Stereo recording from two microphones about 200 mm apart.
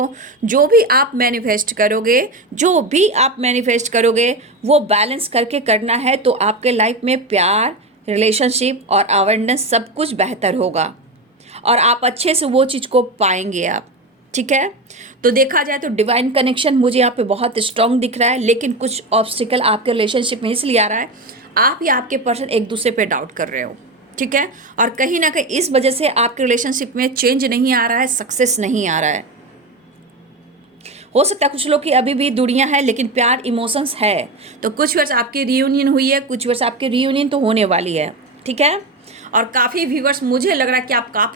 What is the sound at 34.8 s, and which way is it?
A woman's voice, 45° right (ahead or behind).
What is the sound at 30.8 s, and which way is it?
A woman's voice, 30° right (ahead or behind).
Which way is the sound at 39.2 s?
40° right (ahead or behind).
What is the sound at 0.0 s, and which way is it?
A woman's voice, 40° right (ahead or behind).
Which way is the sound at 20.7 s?
35° right (ahead or behind).